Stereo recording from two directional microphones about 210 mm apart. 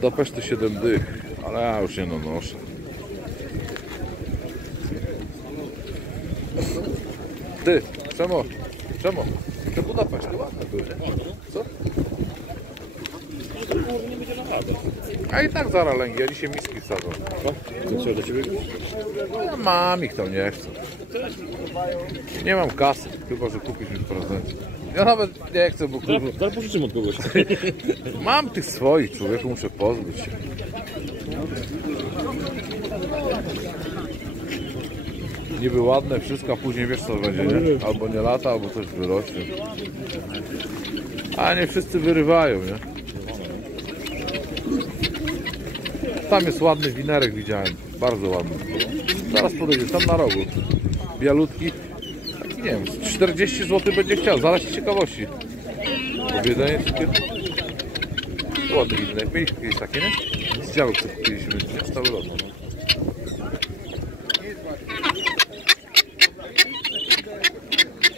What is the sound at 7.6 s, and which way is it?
Speech, 15° right (ahead or behind).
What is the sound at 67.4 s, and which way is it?
Frog, 40° right (ahead or behind).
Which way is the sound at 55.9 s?
45° left (ahead or behind).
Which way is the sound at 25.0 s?
15° right (ahead or behind).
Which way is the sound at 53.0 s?
5° right (ahead or behind).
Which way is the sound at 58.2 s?
45° left (ahead or behind).